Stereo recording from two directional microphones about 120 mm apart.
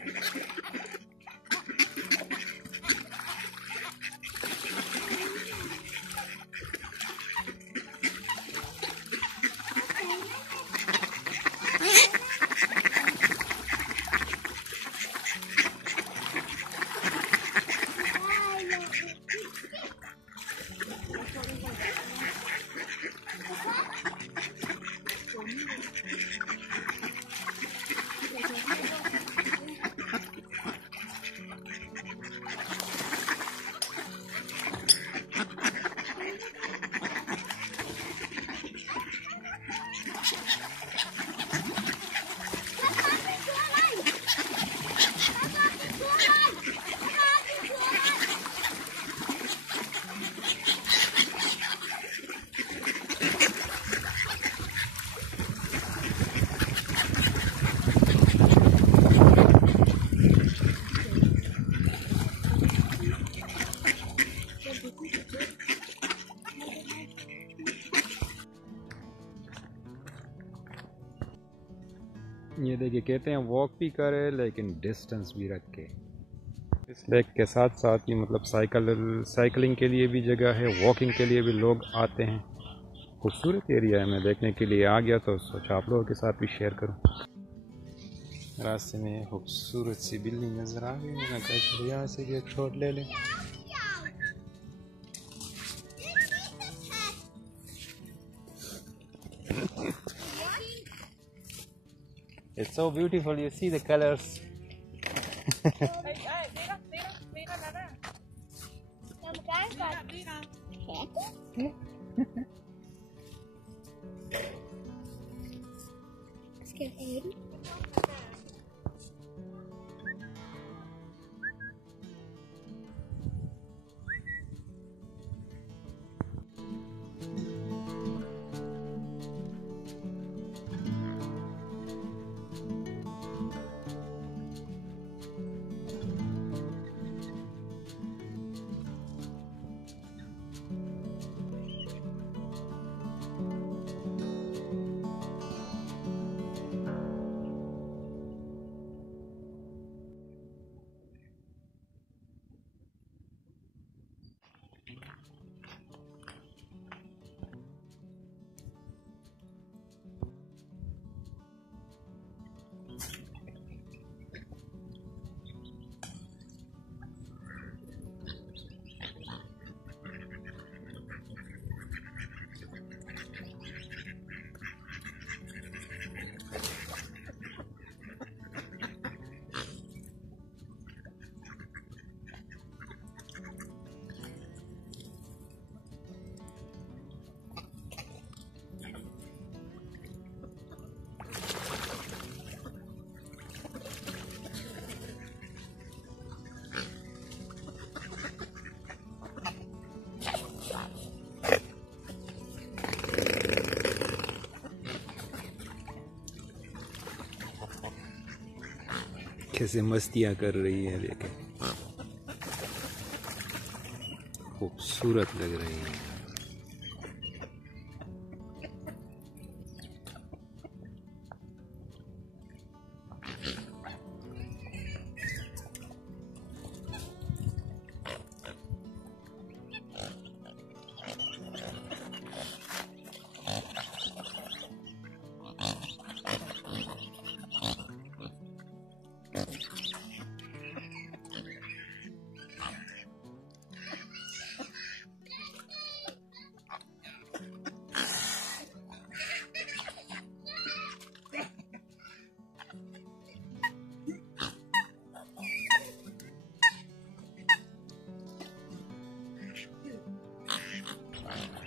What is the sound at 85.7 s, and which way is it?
Speech, 20° left (ahead or behind).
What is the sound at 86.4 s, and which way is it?
Speech, 10° left (ahead or behind).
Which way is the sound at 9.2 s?
60° left (ahead or behind).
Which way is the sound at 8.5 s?
40° left (ahead or behind).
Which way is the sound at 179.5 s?
5° right (ahead or behind).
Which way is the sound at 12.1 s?
20° right (ahead or behind).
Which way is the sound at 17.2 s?
10° left (ahead or behind).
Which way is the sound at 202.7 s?
20° left (ahead or behind).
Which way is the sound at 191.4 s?
Centre (ahead or behind).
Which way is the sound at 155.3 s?
Centre (ahead or behind).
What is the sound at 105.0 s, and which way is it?
Music, 90° right.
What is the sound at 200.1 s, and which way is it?
Music, 5° left (ahead or behind).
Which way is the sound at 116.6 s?
90° right.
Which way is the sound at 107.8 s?
5° right (ahead or behind).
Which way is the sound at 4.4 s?
55° left (ahead or behind).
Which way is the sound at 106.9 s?
35° right (ahead or behind).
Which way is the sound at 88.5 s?
15° right (ahead or behind).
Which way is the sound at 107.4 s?
25° right (ahead or behind).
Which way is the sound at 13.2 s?
Centre (ahead or behind).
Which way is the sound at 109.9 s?
Centre (ahead or behind).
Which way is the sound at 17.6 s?
25° left (ahead or behind).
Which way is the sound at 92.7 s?
5° right (ahead or behind).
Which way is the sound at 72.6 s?
Centre (ahead or behind).